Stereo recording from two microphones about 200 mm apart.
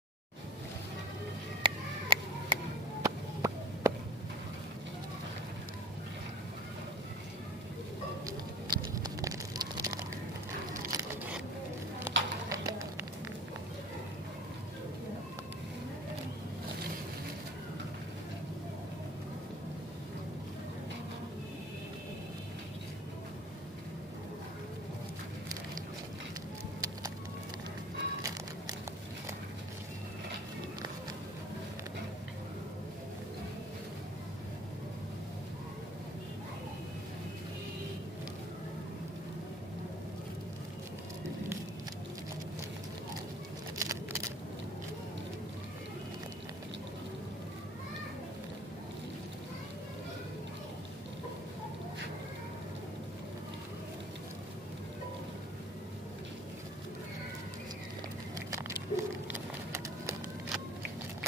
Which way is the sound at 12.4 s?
15° right (ahead or behind).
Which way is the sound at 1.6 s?
25° right (ahead or behind).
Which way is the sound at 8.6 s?
20° right (ahead or behind).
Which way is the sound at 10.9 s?
15° right (ahead or behind).